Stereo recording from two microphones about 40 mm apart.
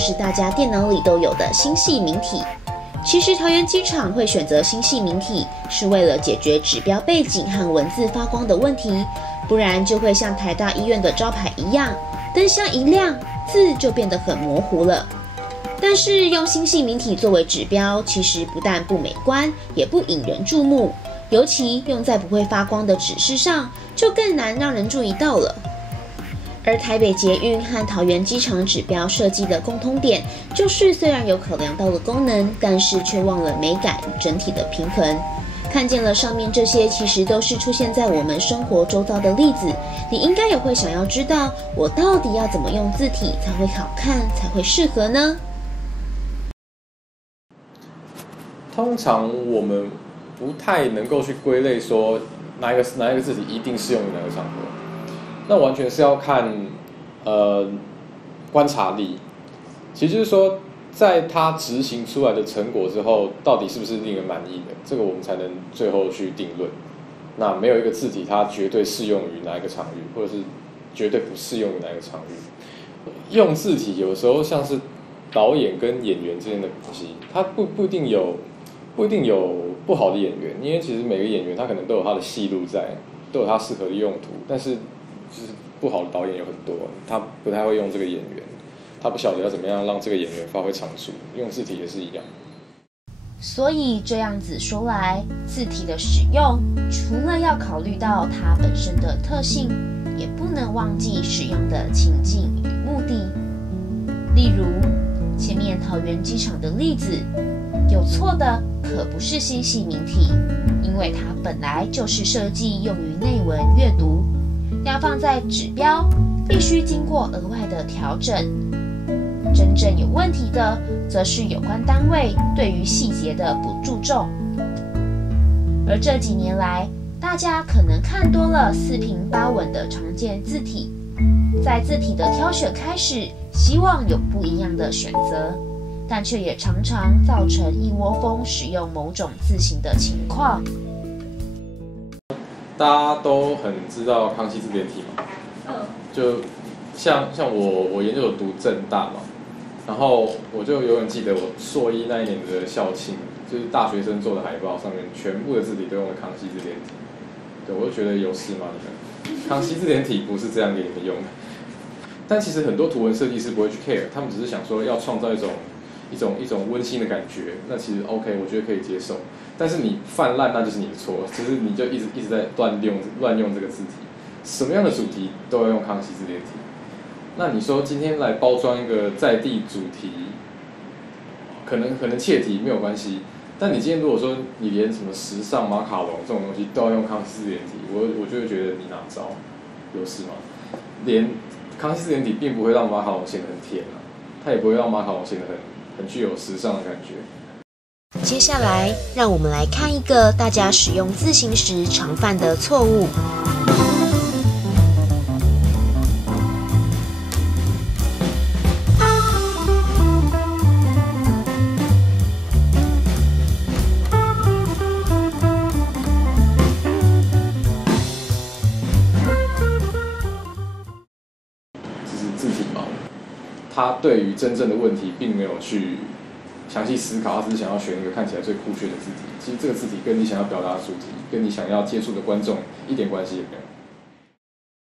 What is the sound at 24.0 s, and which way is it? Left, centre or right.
Speech, centre.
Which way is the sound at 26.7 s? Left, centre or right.
Right.